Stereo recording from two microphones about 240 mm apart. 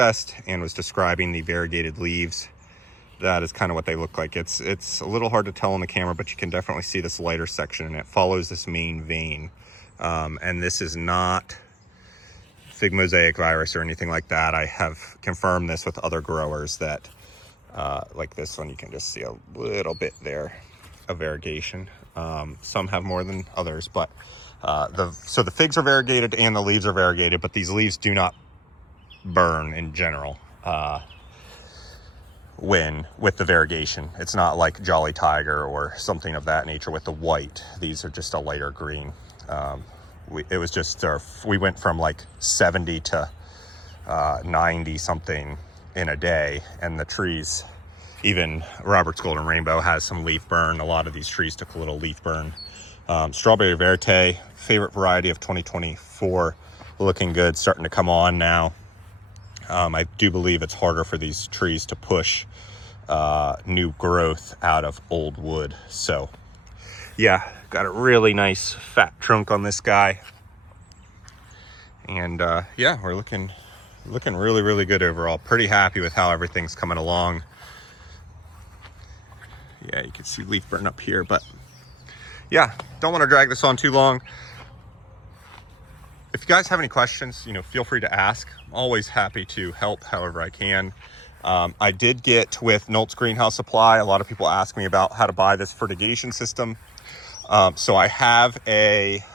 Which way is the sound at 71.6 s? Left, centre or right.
Centre.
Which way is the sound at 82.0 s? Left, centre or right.
Centre.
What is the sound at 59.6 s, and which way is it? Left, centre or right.
Speech, left.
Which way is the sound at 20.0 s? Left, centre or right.
Centre.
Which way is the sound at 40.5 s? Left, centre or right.
Left.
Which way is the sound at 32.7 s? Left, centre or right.
Left.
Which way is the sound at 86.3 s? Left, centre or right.
Centre.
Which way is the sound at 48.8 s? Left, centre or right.
Centre.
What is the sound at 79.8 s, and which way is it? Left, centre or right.
Speech, left.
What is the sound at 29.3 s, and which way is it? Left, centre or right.
Speech, centre.